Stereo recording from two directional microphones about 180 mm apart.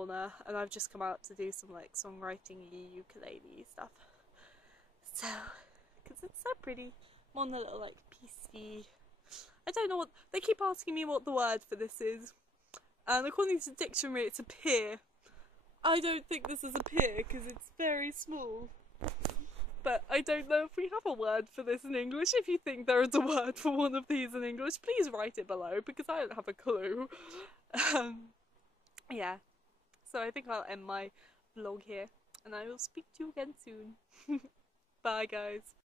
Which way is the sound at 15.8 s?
30° right (ahead or behind).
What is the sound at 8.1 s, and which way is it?
Speech, centre (ahead or behind).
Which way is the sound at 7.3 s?
35° right (ahead or behind).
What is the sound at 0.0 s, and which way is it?
Speech, 5° right (ahead or behind).